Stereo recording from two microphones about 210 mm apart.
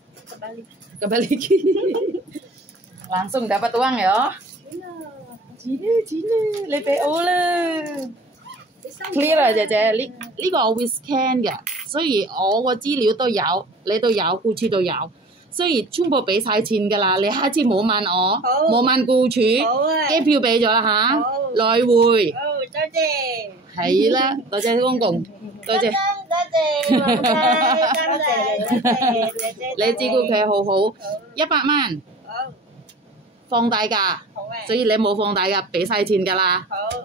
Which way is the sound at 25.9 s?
20° right (ahead or behind).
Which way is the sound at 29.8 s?
45° right (ahead or behind).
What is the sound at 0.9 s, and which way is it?
Speech, 40° right (ahead or behind).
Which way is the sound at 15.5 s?
25° right (ahead or behind).